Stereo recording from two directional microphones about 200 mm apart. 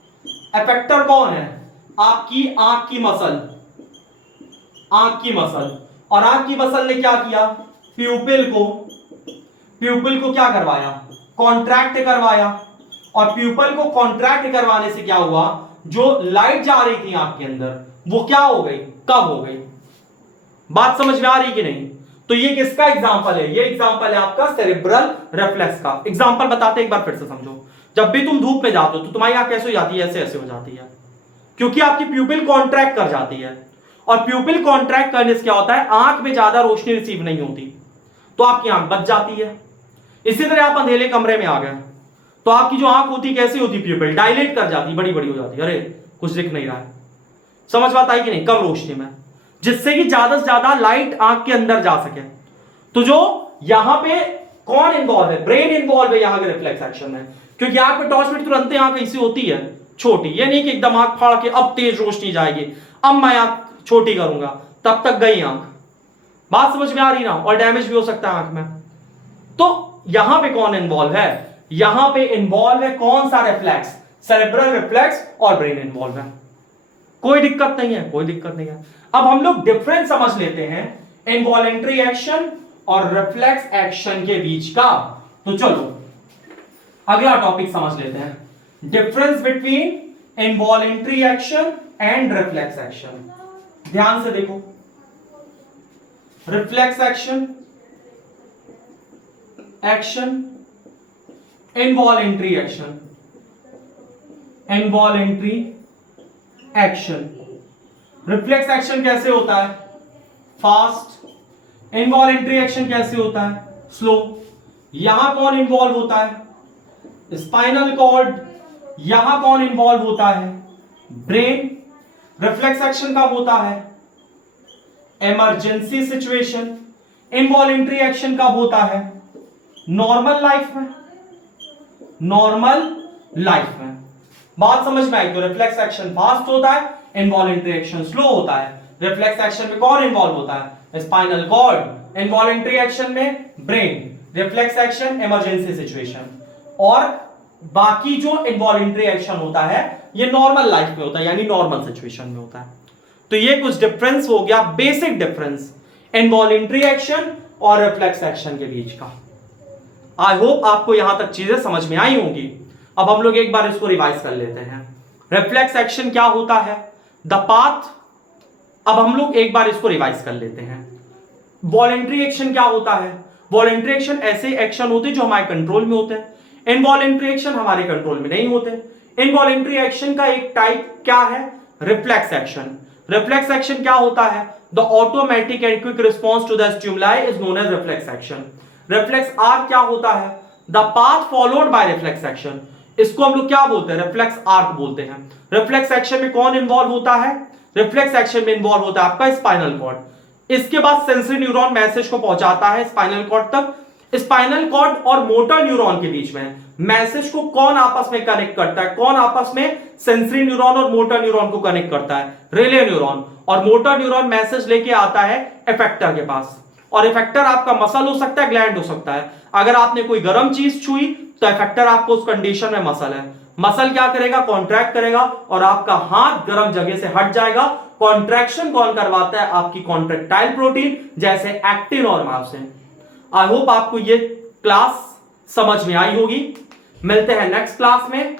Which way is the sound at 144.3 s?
20° left (ahead or behind).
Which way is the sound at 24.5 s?
15° left (ahead or behind).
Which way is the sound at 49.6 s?
10° right (ahead or behind).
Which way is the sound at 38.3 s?
5° left (ahead or behind).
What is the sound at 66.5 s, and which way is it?
A man's voice, 5° right (ahead or behind).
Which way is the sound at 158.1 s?
20° left (ahead or behind).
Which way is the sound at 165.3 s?
5° left (ahead or behind).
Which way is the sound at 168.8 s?
5° right (ahead or behind).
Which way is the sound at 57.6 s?
15° left (ahead or behind).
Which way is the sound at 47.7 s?
5° left (ahead or behind).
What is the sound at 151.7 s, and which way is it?
A man's voice, 10° left (ahead or behind).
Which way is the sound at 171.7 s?
10° left (ahead or behind).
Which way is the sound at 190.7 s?
5° left (ahead or behind).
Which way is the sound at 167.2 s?
5° right (ahead or behind).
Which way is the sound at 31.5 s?
5° left (ahead or behind).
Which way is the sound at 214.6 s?
5° right (ahead or behind).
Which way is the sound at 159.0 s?
5° left (ahead or behind).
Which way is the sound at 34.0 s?
5° left (ahead or behind).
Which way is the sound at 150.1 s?
20° left (ahead or behind).